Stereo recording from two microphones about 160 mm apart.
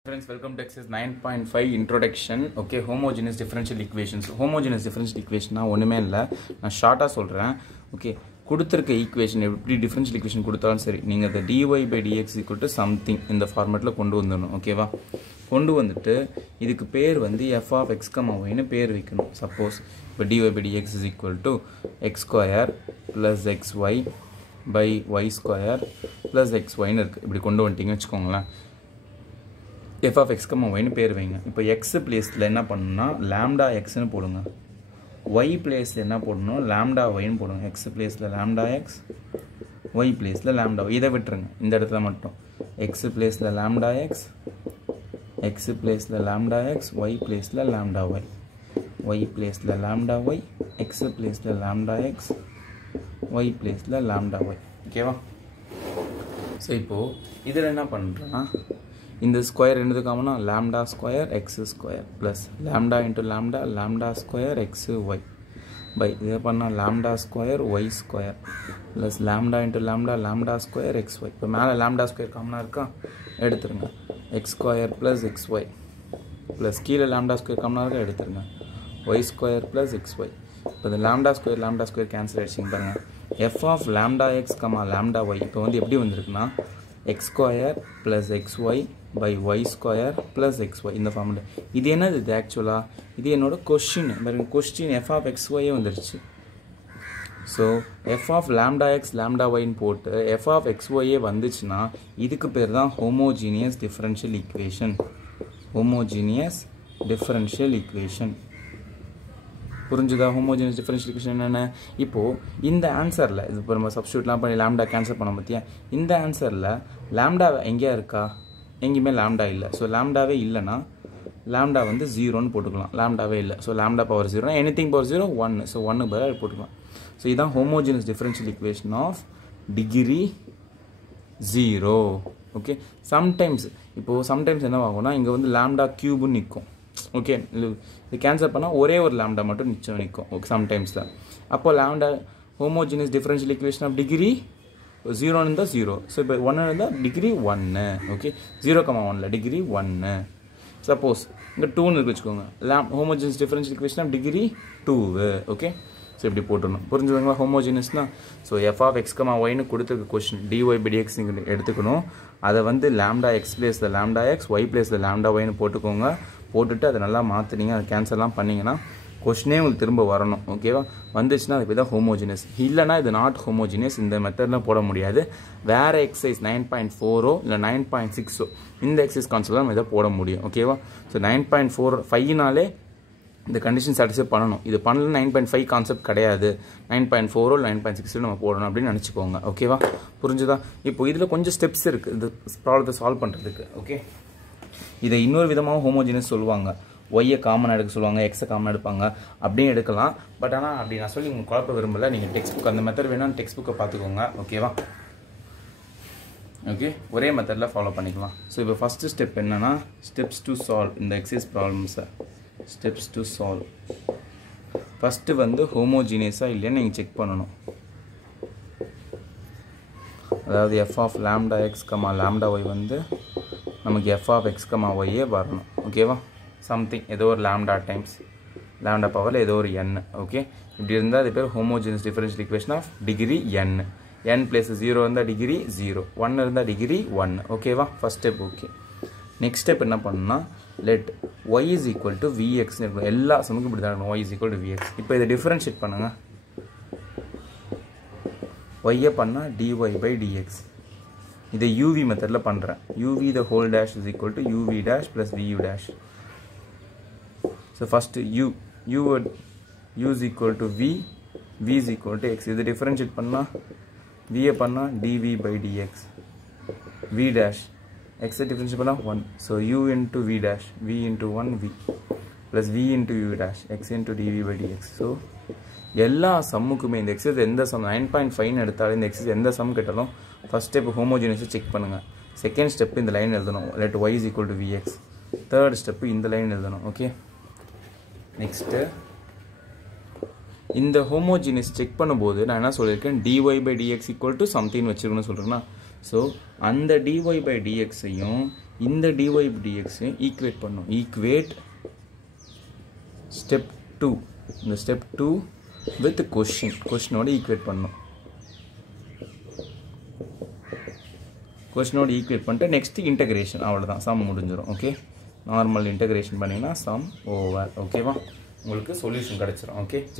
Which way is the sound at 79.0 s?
35° left (ahead or behind).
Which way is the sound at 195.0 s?
25° left (ahead or behind).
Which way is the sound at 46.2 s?
35° left (ahead or behind).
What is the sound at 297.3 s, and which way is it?
Speech, 55° left (ahead or behind).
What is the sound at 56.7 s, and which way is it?
Speech, 25° left (ahead or behind).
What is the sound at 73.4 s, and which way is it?
Speech, 30° left (ahead or behind).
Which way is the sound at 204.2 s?
15° left (ahead or behind).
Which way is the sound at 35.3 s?
50° left (ahead or behind).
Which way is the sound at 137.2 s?
30° left (ahead or behind).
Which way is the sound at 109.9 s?
35° left (ahead or behind).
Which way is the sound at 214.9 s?
50° left (ahead or behind).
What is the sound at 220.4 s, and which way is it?
Speech, 25° left (ahead or behind).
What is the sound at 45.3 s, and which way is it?
Speech, 35° left (ahead or behind).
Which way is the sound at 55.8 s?
20° right (ahead or behind).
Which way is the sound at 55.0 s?
25° left (ahead or behind).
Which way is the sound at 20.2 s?
35° left (ahead or behind).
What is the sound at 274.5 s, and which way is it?
Speech, 15° left (ahead or behind).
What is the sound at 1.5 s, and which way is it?
Speech, 35° left (ahead or behind).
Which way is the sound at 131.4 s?
25° left (ahead or behind).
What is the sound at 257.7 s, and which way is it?
Speech, 15° left (ahead or behind).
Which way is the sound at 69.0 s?
35° left (ahead or behind).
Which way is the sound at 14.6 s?
45° left (ahead or behind).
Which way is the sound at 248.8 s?
20° left (ahead or behind).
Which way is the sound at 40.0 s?
45° left (ahead or behind).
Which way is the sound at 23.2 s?
35° left (ahead or behind).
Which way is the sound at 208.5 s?
40° left (ahead or behind).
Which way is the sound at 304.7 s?
30° left (ahead or behind).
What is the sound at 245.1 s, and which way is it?
Speech, 15° left (ahead or behind).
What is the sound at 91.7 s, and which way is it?
Speech, 35° left (ahead or behind).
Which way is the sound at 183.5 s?
20° left (ahead or behind).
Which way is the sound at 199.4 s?
20° left (ahead or behind).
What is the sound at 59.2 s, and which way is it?
Speech, 35° left (ahead or behind).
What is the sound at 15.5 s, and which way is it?
Speech, 55° left (ahead or behind).